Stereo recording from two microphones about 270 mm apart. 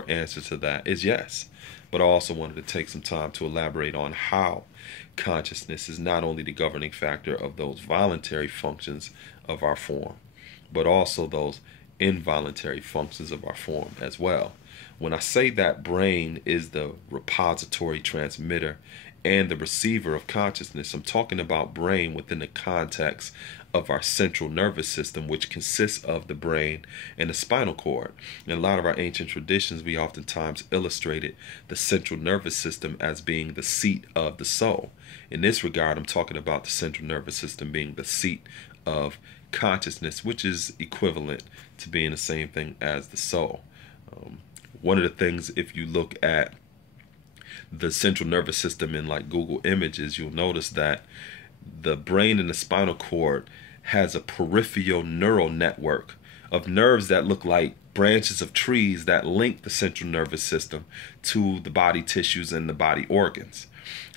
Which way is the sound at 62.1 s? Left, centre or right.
Left.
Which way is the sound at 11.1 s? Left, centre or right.
Left.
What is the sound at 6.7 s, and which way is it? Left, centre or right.
Speech, left.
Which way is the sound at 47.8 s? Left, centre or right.
Left.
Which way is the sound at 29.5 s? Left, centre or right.
Left.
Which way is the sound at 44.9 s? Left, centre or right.
Left.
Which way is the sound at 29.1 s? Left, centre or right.
Left.